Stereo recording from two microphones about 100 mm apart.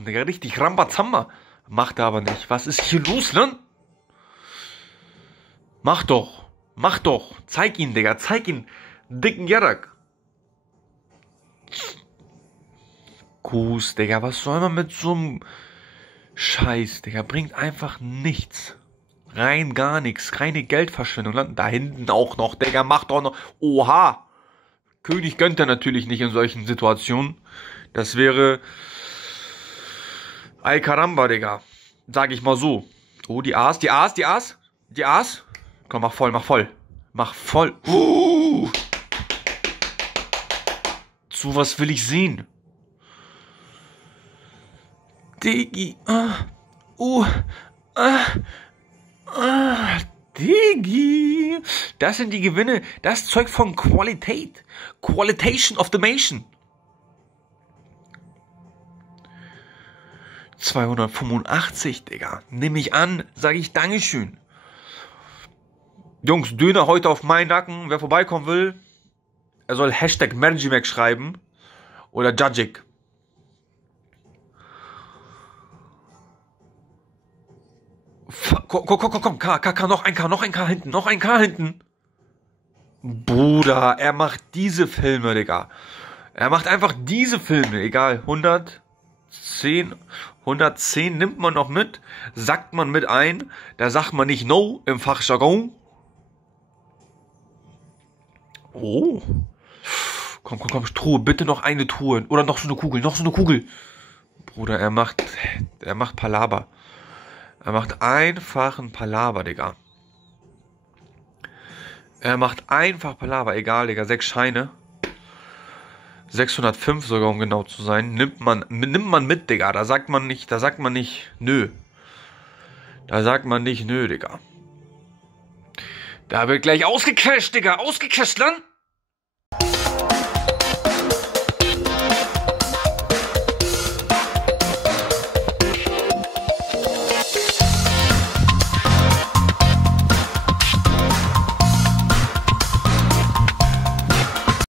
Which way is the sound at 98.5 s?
5° right (ahead or behind).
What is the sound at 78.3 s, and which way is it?
Speech, 5° right (ahead or behind).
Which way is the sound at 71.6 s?
5° left (ahead or behind).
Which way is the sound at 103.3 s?
15° left (ahead or behind).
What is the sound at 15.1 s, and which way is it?
Speech, centre (ahead or behind).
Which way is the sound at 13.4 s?
25° right (ahead or behind).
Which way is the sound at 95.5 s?
20° left (ahead or behind).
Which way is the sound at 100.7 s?
10° left (ahead or behind).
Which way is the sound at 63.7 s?
30° right (ahead or behind).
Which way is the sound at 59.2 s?
5° right (ahead or behind).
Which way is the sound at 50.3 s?
15° right (ahead or behind).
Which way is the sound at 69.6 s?
15° left (ahead or behind).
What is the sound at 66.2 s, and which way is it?
Speech, 10° right (ahead or behind).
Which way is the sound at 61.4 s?
5° right (ahead or behind).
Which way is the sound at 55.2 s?
Centre (ahead or behind).